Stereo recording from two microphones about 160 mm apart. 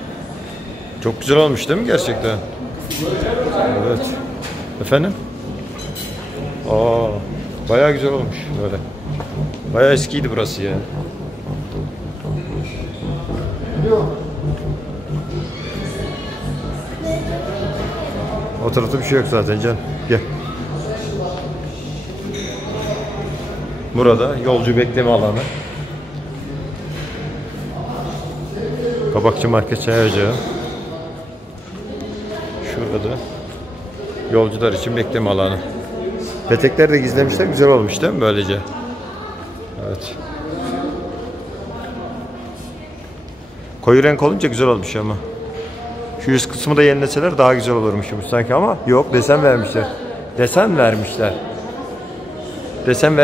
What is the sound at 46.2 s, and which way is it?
A man's voice, centre (ahead or behind).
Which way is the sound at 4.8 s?
5° right (ahead or behind).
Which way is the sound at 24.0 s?
5° left (ahead or behind).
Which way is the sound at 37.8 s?
5° right (ahead or behind).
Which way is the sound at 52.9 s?
5° left (ahead or behind).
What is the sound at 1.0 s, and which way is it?
Speech, 5° right (ahead or behind).